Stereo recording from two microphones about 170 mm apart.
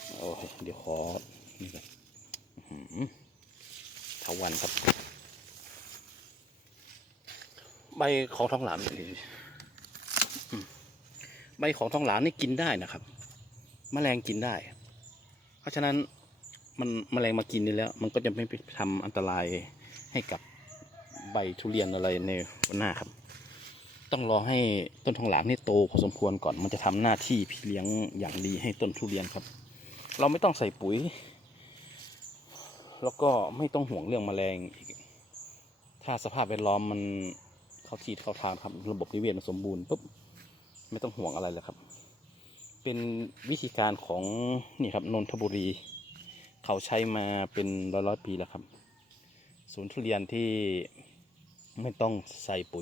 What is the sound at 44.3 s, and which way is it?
Speech, 40° left (ahead or behind).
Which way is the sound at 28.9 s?
40° left (ahead or behind).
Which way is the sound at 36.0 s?
40° left (ahead or behind).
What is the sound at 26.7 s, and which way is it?
Speech, 45° left (ahead or behind).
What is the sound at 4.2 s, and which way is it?
Speech, 50° left (ahead or behind).